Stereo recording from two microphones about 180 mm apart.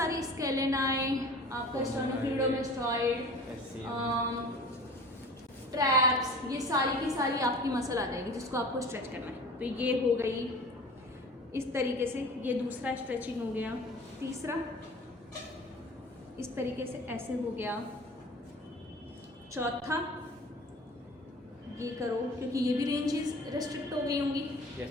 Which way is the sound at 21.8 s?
15° right (ahead or behind).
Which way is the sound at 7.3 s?
20° right (ahead or behind).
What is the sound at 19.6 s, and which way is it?
A woman's voice, 15° right (ahead or behind).